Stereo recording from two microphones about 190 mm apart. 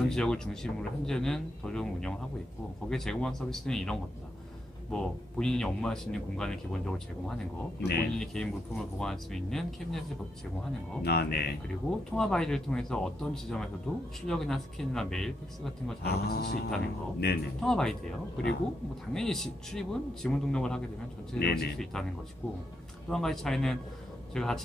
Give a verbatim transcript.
지역을 중심으로 현재는 도전 운영을 하고 있고, 거기에 제공한 서비스는 이런 겁니다. 뭐 본인이 업무할 수 있는 공간을 기본적으로 제공하는 거, 네. 본인이 개인 물품을 보관할 수 있는 캐비넷을 제공하는 거, 아, 네. 그리고 통합 아이디를 통해서 어떤 지점에서도 출력이나 스캔이나 메일, 팩스 같은 거 자동으로 아, 쓸 수 있다는 거, 네네. 통합 아이디예요. 그리고 아. 뭐 당연히 지, 출입은 지문 등록을 하게 되면 전체적으로 쓸 수 있다는 것이고, 또 한 가지 차이는 제가 같이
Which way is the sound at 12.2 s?
5° left (ahead or behind).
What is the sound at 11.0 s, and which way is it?
Speech, 60° left (ahead or behind).